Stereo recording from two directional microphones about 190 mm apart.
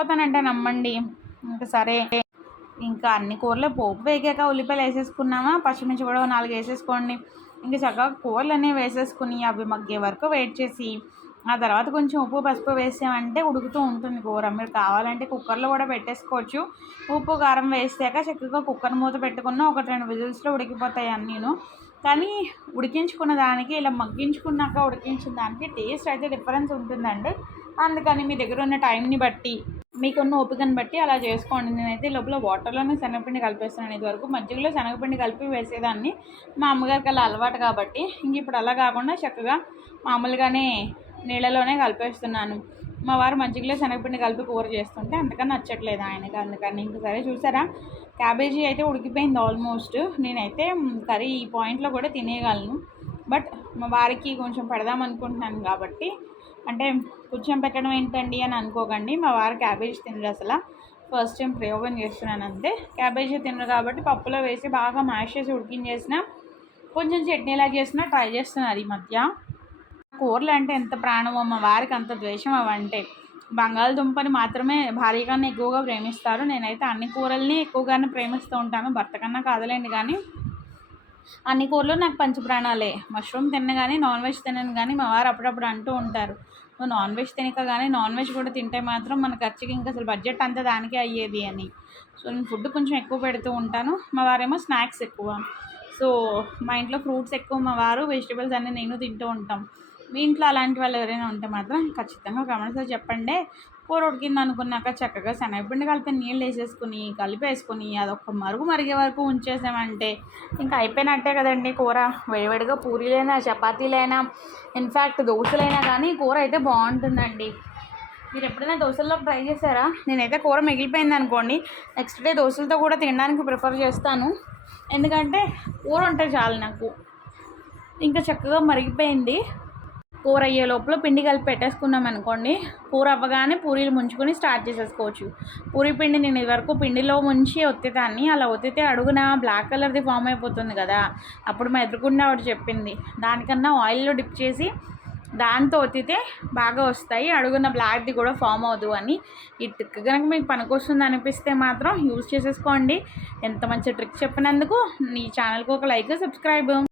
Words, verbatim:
పోతానంటే నమ్మండి. ఇంకా సరే ఇంకా అన్ని కూరలు పోపు వేగాక ఉల్లిపాయలు వేసేసుకున్నామా, పచ్చిమిర్చి కూడా నాలుగు వేసేసుకోండి. ఇంకా చక్కగా కూరలు అన్నీ వేసేసుకుని అవి మగ్గే వరకు వెయిట్ చేసి ఆ తర్వాత కొంచెం ఉప్పు పసుపు వేసామంటే ఉడుకుతూ ఉంటుంది కూర. మీరు కావాలంటే కుక్కర్లో కూడా పెట్టేసుకోవచ్చు. ఉప్పు కారం వేసాక చక్కగా కుక్కర్ మూత పెట్టుకున్న ఒకటి రెండు విజిల్స్లో ఉడికిపోతాయి అన్నీను. కానీ ఉడికించుకున్న దానికి ఇలా మగ్గించుకున్నాక ఉడికించిన దానికి టేస్ట్ అయితే డిఫరెన్స్ ఉంటుందండి. అందుకని మీ దగ్గర ఉన్న టైంని బట్టి మీకున్న ఓపికను బట్టి అలా చేసుకోండి. నేనైతే లోపల వాటర్లోనే శనగపిండి కలిపేస్తున్నాను. ఇది వరకు మజ్జిగలో శనగపిండి కలిపి వేసేదాన్ని, మా అమ్మగారికి అలా అలవాటు కాబట్టి ఇంక ఇప్పుడు అలా కాకుండా చక్కగా మామూలుగానే నీళ్ళలోనే కలిపేస్తున్నాను. మా వారు మజ్జిగలో శనగపిండి కలిపి కూర చేస్తుంటే అందుకని నచ్చట్లేదు ఆయనకి, అందుకని ఇంక సరే చూసారా క్యాబేజీ అయితే ఉడికిపోయింది ఆల్మోస్ట్. నేనైతే కర్రీ ఈ పాయింట్లో కూడా తినేయగలను, బట్ మా వారికి కొంచెం పెడదాం అనుకుంటున్నాను కాబట్టి, అంటే కొంచెం పెట్టడం ఏంటండి అని అనుకోకండి, మా వారు క్యాబేజీ తినరు అసలు, ఫస్ట్ టైం ప్రయోగం చేస్తున్నాను అంతే. క్యాబేజీ తినరు కాబట్టి పప్పులో వేసి బాగా మ్యాష్ చేసి ఉడికించేసిన కొంచెం చట్నీలా చేసినా ట్రై చేస్తున్నారు ఈ మధ్య. కూరలు అంటే ఎంత ప్రాణమో మా వారికి అంత ద్వేషం అవంటే. బంగాళదుంపని మాత్రమే భారీగానే ఎక్కువగా ప్రేమిస్తారు. నేనైతే అన్ని కూరల్ని ఎక్కువగానే ప్రేమిస్తూ ఉంటాను, భర్త కన్నా కాదలేండి. కానీ అన్ని కూరలు నాకు పంచప్రాణాలే. మష్రూమ్ తిన్న కానీ నాన్ వెజ్ తినను కానీ మా వారు అప్పుడప్పుడు అంటూ ఉంటారు, నువ్వు నాన్ వెజ్ తినక కానీ నాన్ వెజ్ కూడా తింటే మాత్రం మన ఖర్చుకి ఇంకా అసలు బడ్జెట్ అంతా దానికే అయ్యేది అని. సో నేను ఫుడ్ కొంచెం ఎక్కువ పెడుతూ ఉంటాను, మా వారేమో స్నాక్స్ ఎక్కువ. సో మా ఇంట్లో ఫ్రూట్స్ ఎక్కువ, మా వారు వెజిటబుల్స్ అన్నీ నేను తింటూ ఉంటాం. మీ ఇంట్లో అలాంటి వాళ్ళు ఎవరైనా ఉంటే మాత్రం ఖచ్చితంగా కామెంట్స్లో చెప్పండి. కూర ఉడికింది అనుకున్నాక చక్కగా శనగపిండి కలిపి నీళ్ళు వేసేసుకుని కలిపేసుకుని అదొక మరుగు మరిగే వరకు ఉంచేసామంటే ఇంకా అయిపోయినట్టే కదండి కూర. వేడివేడిగా పూరీలైనా చపాతీలైనా ఇన్ఫ్యాక్ట్ దోశలైనా కానీ కూర అయితే బాగుంటుందండి. మీరు ఎప్పుడైనా దోశల్లో ట్రై చేశారా? నేనైతే కూర మిగిలిపోయింది అనుకోండి నెక్స్ట్ డే దోశలతో కూడా తినడానికి ప్రిఫర్ చేస్తాను, ఎందుకంటే కూర ఉంటే చాలు నాకు. ఇంకా చక్కగా మరిగిపోయింది కూర అయ్యే లోపల పిండి కలిపి పెట్టేసుకున్నాం అనుకోండి, కూర అవ్వగానే పూరీలు ముంచుకొని స్టార్ట్ చేసేసుకోవచ్చు. పూరీ పిండి నేను ఇదివరకు పిండిలో ముంచి ఒత్తితాన్ని, అలా ఒత్తితే అడుగున బ్లాక్ కలర్ది ఫామ్ అయిపోతుంది కదా. అప్పుడు మా ఎదురుకుండా ఆవిడ చెప్పింది దానికన్నా ఆయిల్లో డిప్ చేసి దాంతో ఒత్తితే బాగా వస్తాయి, అడుగున బ్లాక్ది కూడా ఫామ్ అవ్వదు అని. ఈ ట్రిక్ కనుక మీకు పనికొస్తుంది అనిపిస్తే మాత్రం యూజ్ చేసేసుకోండి. ఎంత మంచి ట్రిక్ చెప్పినందుకు ఈ ఛానల్కి ఒక లైక్, సబ్స్క్రైబ్.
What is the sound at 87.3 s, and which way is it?
A woman's voice, 5° right (ahead or behind).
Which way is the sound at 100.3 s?
Centre (ahead or behind).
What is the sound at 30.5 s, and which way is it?
A woman's voice, 5° right (ahead or behind).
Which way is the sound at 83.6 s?
5° right (ahead or behind).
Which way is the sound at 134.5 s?
10° left (ahead or behind).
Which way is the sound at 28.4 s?
Centre (ahead or behind).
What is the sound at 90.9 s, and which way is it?
A woman's voice, 30° right (ahead or behind).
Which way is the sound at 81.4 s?
Centre (ahead or behind).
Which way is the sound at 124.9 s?
10° left (ahead or behind).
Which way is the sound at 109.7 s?
Centre (ahead or behind).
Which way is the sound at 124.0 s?
30° left (ahead or behind).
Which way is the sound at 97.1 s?
10° right (ahead or behind).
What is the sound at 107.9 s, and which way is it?
A woman's voice, 5° left (ahead or behind).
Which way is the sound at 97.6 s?
Centre (ahead or behind).